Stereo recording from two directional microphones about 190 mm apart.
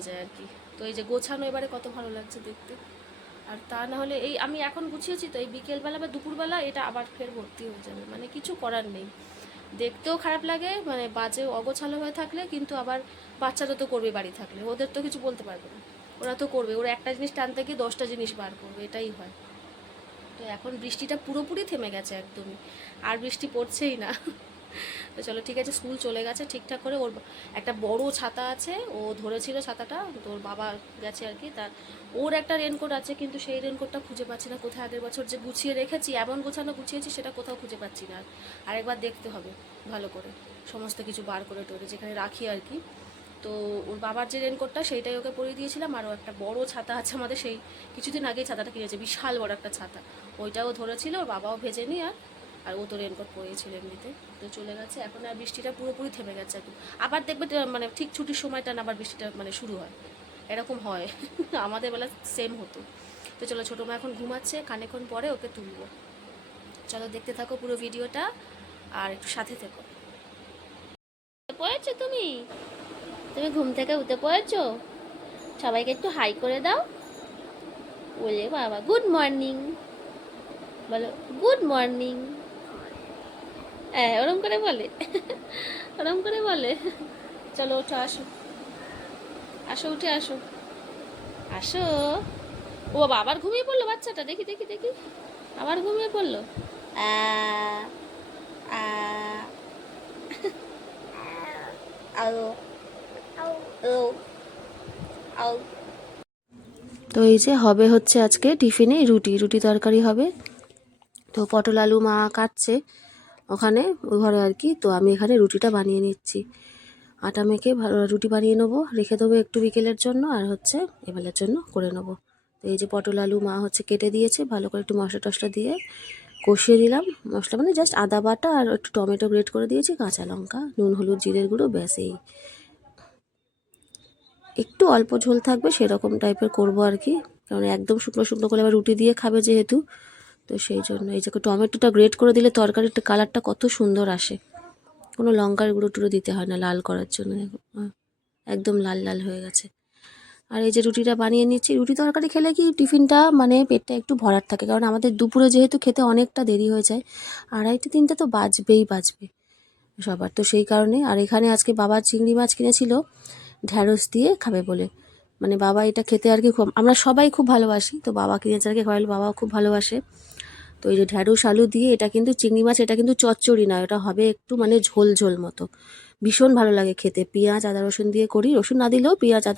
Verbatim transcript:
যায় আর কি। তো এই যে গোছানো এবারে কত ভালো লাগছে দেখতে। আর তা না হলে এই আমি এখন গুছিয়েছি তো এই বিকেলবেলা বা দুপুরবেলা এটা আবার ফের ভর্তি হয়ে যাবে, মানে কিছু করার নেই। দেখতেও খারাপ লাগে, মানে বাজে অগোছালো হয়ে থাকলে, কিন্তু আবার বাচ্চারা তো করবে বাড়ি থাকলে, ওদের তো কিছু বলতে পারবে না, ওরা তো করবে, ওরা একটা জিনিস টানতে গিয়ে দশটা জিনিস বার করবে, এটাই হয়। তো এখন বৃষ্টিটা পুরোপুরি থেমে গেছে একদমই, আর বৃষ্টি পড়ছেই না। তো চলো ঠিক আছে, স্কুল চলে গেছে ঠিকঠাক করে। ওর একটা বড় ছাতা আছে, ও ধরেছিল ছাতাটা, তো ওর বাবা গেছে আর কি। তার ওর একটা রেনকোট আছে, কিন্তু সেই রেনকোটটা খুঁজে পাচ্ছি না কোথায়। আগের বছর যে গুছিয়ে রেখেছি, এমন গোছানো গুছিয়েছি, সেটা কোথাও খুঁজে পাচ্ছি না। আর একবার দেখতে হবে ভালো করে সমস্ত কিছু বার করে টোরে যেখানে রাখি আর কি। তো ওর বাবার যে রেনকোটটা সেইটাই ওকে পরিয়ে দিয়েছিলাম। আরও একটা বড় ছাতা আছে আমাদের, সেই কিছুদিন আগেই ছাতাটা কিনেছে, বিশাল বড় একটা ছাতা, ওইটাও ধরেছিল, ওর বাবাও ভেজে নি আর আর ও তো রেনকোট পরিয়েছিল এমনিতে। তো চলে গেছে এখন, আর বৃষ্টিটা পুরোপুরি থেমে গেছে একদম। আবার দেখবে মানে ঠিক ছুটির সময়টা না আবার বৃষ্টিটা মানে শুরু হয়, এরকম হয়। আমাদের বেলা সেম হতো। তো চলো, ছোটো মা এখন ঘুমাচ্ছে, খানিকক্ষণ পরে ওকে তুলবো। চলো দেখতে থাকো পুরো ভিডিওটা আর একটু সাথে থেকো। পড়েছো তুমি তুমি ঘুম থেকে উঠে পড়েছো? সবাইকে একটু হাই করে দাও। বলে বাবা গুড মর্নিং বলো, গুড মর্নিং। হ্যাঁ ওরম করে বলে, ওরম করে বলে। চলো ওঠো, আসো আসো, উঠে আসো আসো। ও বাবা আবার ঘুমিয়ে পড়লো বাচ্চাটা, দেখি দেখি দেখি, আবার ঘুমিয়ে পড়লো। তো এই যে হবে হচ্ছে আজকে টিফিনে রুটি রুটি তরকারি হবে। তো পটল আলু মা কাটছে ওখানে ঘরে আর কি। তো আমি এখানে রুটিটা বানিয়ে নিচ্ছি, আটা মেখে রুটি বানিয়ে নেবো, রেখে দেবো একটু বিকেলের জন্য, আর হচ্ছে এবেলার জন্য করে নেবো। তো এই যে পটল আলু মা হচ্ছে কেটে দিয়েছে, ভালো করে একটু মশলা টশলা দিয়ে কষিয়ে দিলাম। মশলা মানে জাস্ট আদা বাটা আর একটু টমেটো গ্রেট করে দিয়েছি, কাঁচা লঙ্কা, নুন হলুদ জিরের গুঁড়ো, ব্যাস। এই একটু অল্প ঝোল থাকবে সেরকম টাইপের করবো আর কি, কারণ একদম শুকনো শুকনো করে আবার রুটি দিয়ে খাবে যেহেতু, তো সেই জন্য। এই যে টমেটোটা গ্রেট করে দিলে তরকারির কালারটা কত সুন্দর আসে, কোনো লঙ্কার গুঁড়ো টুড়ো দিতে হয় না লাল করার জন্য। একদম লাল লাল হয়ে গেছে। আর এই যে রুটিটা বানিয়ে নিচ্ছি। রুটি তরকারি খেলে কি টিফিনটা মানে পেটটা একটু ভরাট থাকে, কারণ আমাদের দুপুরে যেহেতু খেতে অনেকটা দেরি হয়ে যায়, আড়াইটে তিনটে তো বাজবেই বাজবে সবার, তো সেই কারণে। আর এখানে আজকে বাবা চিংড়ি মাছ কিনেছিল ঢ্যাঁড়স দিয়ে খাবে বলে, মানে বাবা এটা খেতে আর কি খুব, আমরা সবাই খুব ভালোবাসি, তো বাবা কিনেছে আর কি খাওয়াইলো, বাবাও খুব ভালোবাসে। তো এই যে ঢ্যাঁড়স আলু দিয়ে, এটা কিন্তু চিংড়ি মাছ, এটা কিন্তু চচ্চড়ি না, এটা হবে একটু মানে ঝোল ঝোল মতো, ভীষণ ভালো লাগে খেতে। পেঁয়াজ আদা রসুন দিয়ে করি, রসুন না দিলেও পেঁয়াজ আদা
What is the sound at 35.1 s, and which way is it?
A woman's voice, 5° right (ahead or behind).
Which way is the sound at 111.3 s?
15° left (ahead or behind).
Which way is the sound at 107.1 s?
10° left (ahead or behind).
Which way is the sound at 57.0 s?
10° right (ahead or behind).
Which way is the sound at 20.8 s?
5° right (ahead or behind).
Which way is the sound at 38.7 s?
10° right (ahead or behind).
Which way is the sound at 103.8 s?
10° left (ahead or behind).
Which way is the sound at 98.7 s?
5° left (ahead or behind).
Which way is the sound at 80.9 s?
Centre (ahead or behind).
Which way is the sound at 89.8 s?
5° left (ahead or behind).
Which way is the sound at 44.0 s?
10° right (ahead or behind).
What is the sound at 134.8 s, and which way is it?
Speech, 10° left (ahead or behind).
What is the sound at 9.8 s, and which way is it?
A woman's voice, 5° right (ahead or behind).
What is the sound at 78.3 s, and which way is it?
A woman's voice, centre (ahead or behind).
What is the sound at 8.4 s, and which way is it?
A woman's voice, 5° right (ahead or behind).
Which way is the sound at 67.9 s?
5° right (ahead or behind).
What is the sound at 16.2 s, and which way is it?
A woman's voice, 5° right (ahead or behind).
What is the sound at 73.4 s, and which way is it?
A woman's voice, 5° left (ahead or behind).